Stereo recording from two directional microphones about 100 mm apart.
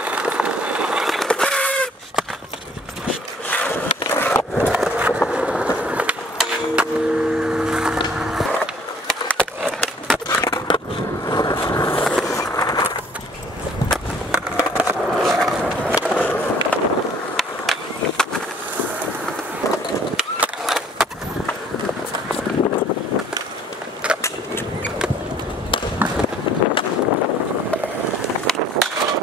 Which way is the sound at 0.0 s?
15° right (ahead or behind).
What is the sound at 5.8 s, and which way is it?
Skateboard, 15° right (ahead or behind).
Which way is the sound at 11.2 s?
40° left (ahead or behind).